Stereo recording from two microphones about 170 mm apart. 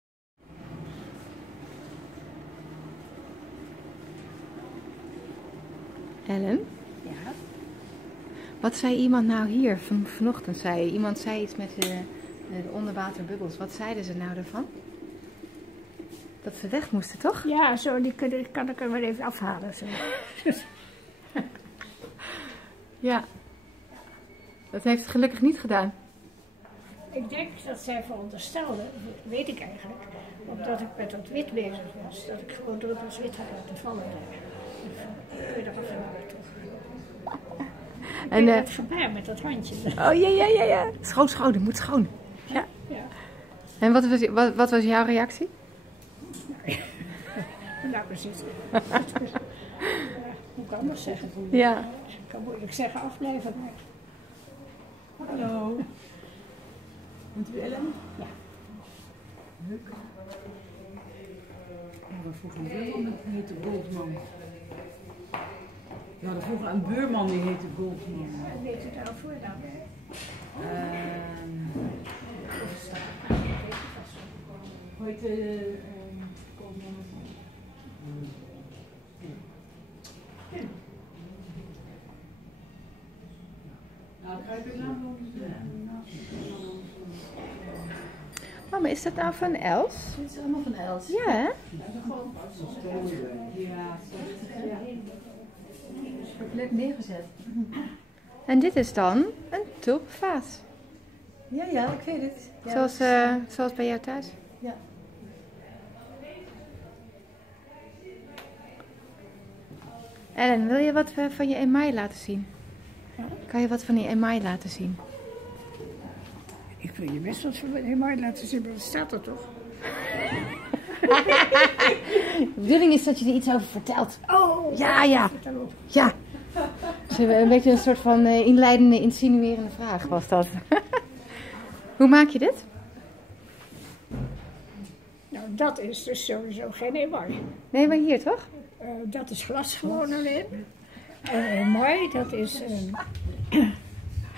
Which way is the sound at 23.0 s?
10° right (ahead or behind).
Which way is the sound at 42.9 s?
35° right (ahead or behind).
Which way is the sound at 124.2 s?
50° left (ahead or behind).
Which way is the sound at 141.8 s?
40° left (ahead or behind).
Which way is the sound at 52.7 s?
40° right (ahead or behind).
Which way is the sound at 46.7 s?
55° right (ahead or behind).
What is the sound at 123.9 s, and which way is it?
A woman's voice, 25° left (ahead or behind).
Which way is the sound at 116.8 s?
55° right (ahead or behind).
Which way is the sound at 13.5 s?
Centre (ahead or behind).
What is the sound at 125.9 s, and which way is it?
A woman's voice, 20° left (ahead or behind).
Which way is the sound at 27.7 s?
35° right (ahead or behind).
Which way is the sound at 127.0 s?
30° left (ahead or behind).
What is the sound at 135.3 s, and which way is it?
A woman's voice, 40° left (ahead or behind).